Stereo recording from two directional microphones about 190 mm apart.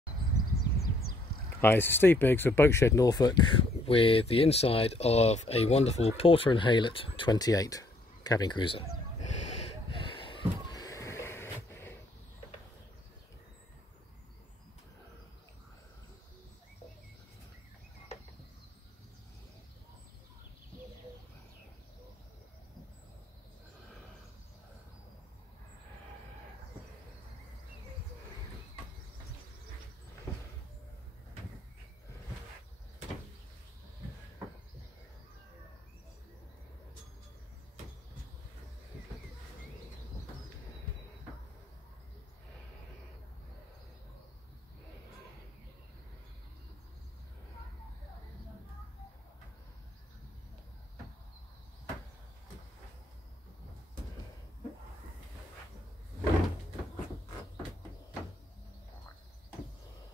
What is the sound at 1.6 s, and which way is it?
Speech, 10° left (ahead or behind).